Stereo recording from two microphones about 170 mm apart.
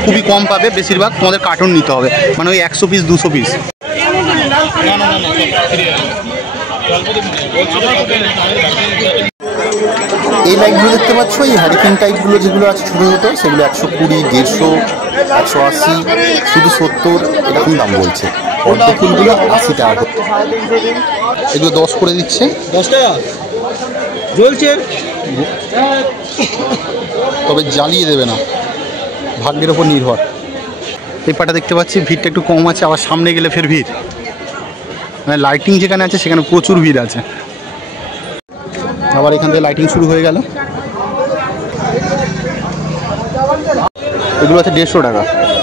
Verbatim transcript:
খুবই কম পাবে, বেশিরভাগ তোমাদের কার্টুন নিতে হবে, মানে ওই একশো পিস দুশো পিস। এই লাইটগুলো দেখতে পাচ্ছ, এই হ্যারিকেন টাইপগুলো যেগুলো আছে ছোটো ছোটো, সেগুলো একশো কুড়ি, দেড়শো, একশো আশি, শুধু সত্তর এরকম দাম বলছে। পদ্ম ফুলগুলো আশি টাকা, এগুলো দশ করে দিচ্ছে, দশ টাকা জ্বলছে, তবে জ্বালিয়ে দেবে না, ভাগ্যের ওপর নির্ভর। এই পাটা দেখতে পাচ্ছি ভিড়টা একটু কম আছে, আবার সামনে গেলে ফের ভিড়, মানে লাইটিং যেখানে আছে সেখানে প্রচুর ভিড় আছে। আবার এখান থেকে লাইটিং শুরু হয়ে গেল। এগুলো আছে দেড়শো টাকা।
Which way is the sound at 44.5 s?
25° left (ahead or behind).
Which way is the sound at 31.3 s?
20° left (ahead or behind).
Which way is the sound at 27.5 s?
20° left (ahead or behind).